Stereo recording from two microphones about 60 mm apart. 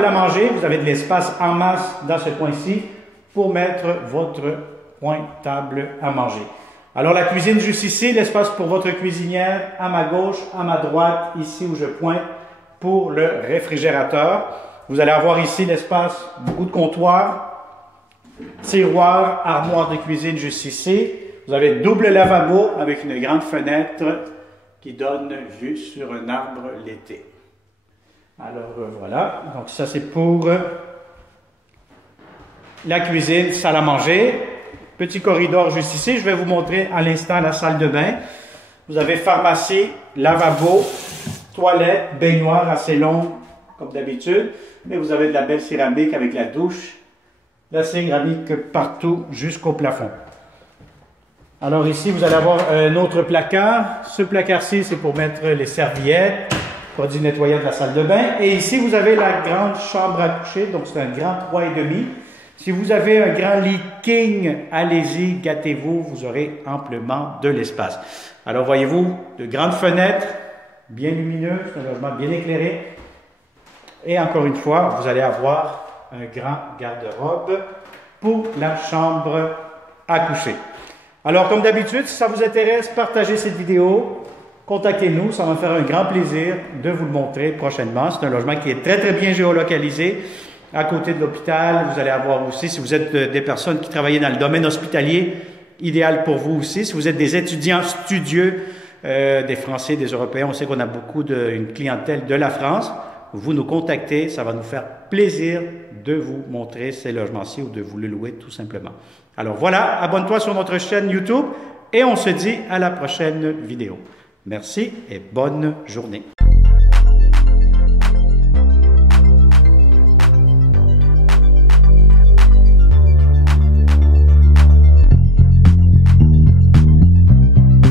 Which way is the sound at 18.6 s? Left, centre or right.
Right.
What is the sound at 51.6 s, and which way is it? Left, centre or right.
A man's voice, right.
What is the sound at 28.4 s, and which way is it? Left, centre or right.
Speech, right.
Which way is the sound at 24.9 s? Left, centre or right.
Centre.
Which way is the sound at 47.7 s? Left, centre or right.
Right.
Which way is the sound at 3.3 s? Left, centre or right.
Right.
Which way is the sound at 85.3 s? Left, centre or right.
Right.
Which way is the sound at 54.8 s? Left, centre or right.
Right.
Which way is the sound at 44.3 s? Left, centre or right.
Right.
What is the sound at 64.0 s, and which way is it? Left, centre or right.
A man's voice, right.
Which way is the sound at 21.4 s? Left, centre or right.
Right.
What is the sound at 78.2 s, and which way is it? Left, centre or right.
A man's voice, right.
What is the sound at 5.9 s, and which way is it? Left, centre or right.
A man's voice, right.